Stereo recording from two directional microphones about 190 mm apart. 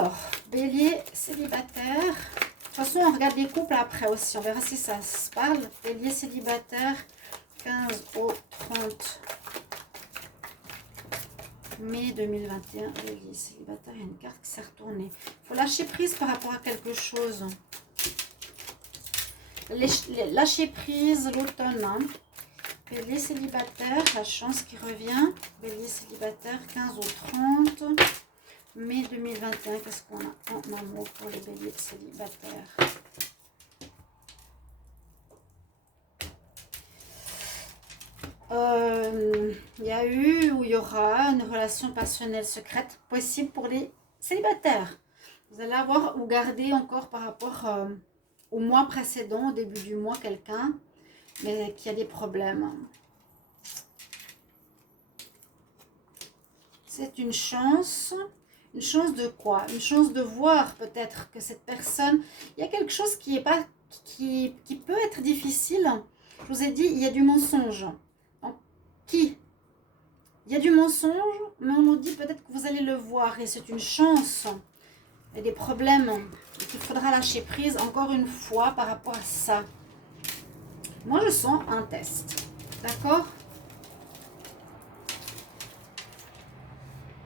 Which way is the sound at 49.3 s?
45° right (ahead or behind).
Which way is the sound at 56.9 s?
40° right (ahead or behind).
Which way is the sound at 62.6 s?
45° right (ahead or behind).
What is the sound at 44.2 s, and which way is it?
Speech, 45° right (ahead or behind).